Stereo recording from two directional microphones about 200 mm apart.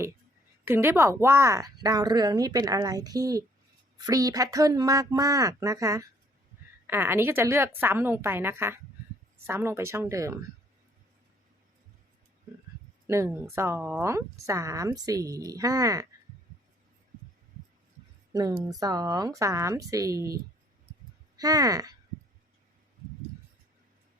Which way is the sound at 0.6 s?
10° right (ahead or behind).